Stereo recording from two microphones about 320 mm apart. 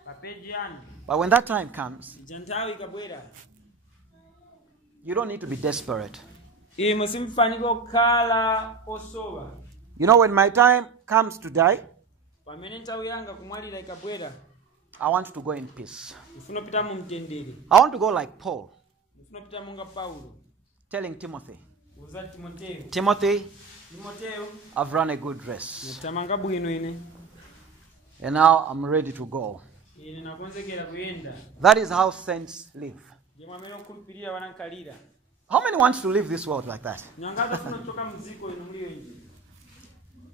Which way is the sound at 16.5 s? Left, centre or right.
Left.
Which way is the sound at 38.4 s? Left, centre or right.
Left.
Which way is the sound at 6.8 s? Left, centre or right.
Centre.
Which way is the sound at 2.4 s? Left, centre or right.
Centre.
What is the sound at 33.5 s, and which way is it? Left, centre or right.
Speech, centre.